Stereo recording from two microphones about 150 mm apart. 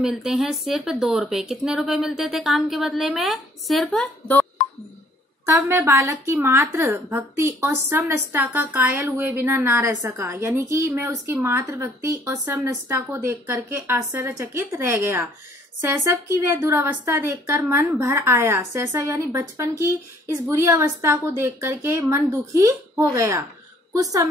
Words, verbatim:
मिलते हैं सिर्फ दो रुपए। कितने रुपए मिलते थे काम के बदले में? सिर्फ दो। तब मैं बालक की मात्र भक्ति और श्रम निष्ठा का कायल हुए बिना ना रह सका, यानी कि मैं उसकी मात्र भक्ति और श्रम निष्ठा को देख करके आश्चर्यचकित रह गया। शैशव की वह दुरावस्था देखकर मन भर आया। शैशव यानी बचपन की इस बुरी अवस्था को देख करके मन दुखी हो गया। कुछ समय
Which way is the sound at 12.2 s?
15° right (ahead or behind).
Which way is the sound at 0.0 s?
5° right (ahead or behind).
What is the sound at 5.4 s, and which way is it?
A woman's voice, 20° right (ahead or behind).